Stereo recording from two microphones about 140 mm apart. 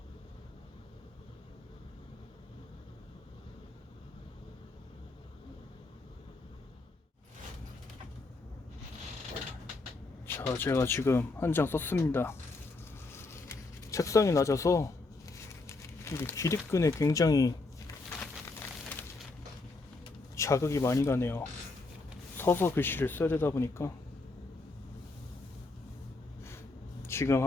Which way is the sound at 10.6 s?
15° left (ahead or behind).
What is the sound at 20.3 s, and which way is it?
Speech, 20° left (ahead or behind).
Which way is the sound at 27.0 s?
20° left (ahead or behind).